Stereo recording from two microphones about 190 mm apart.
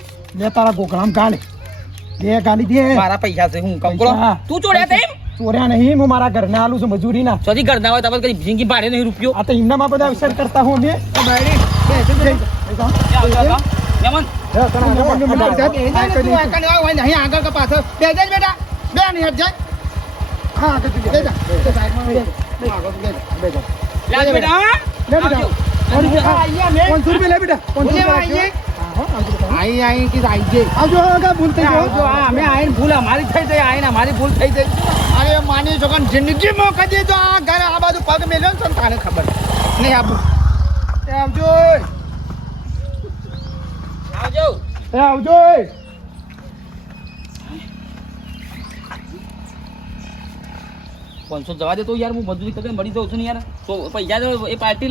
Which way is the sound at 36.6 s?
Centre (ahead or behind).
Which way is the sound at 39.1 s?
5° right (ahead or behind).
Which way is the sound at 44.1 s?
Centre (ahead or behind).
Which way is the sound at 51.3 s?
Centre (ahead or behind).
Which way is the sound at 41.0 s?
Centre (ahead or behind).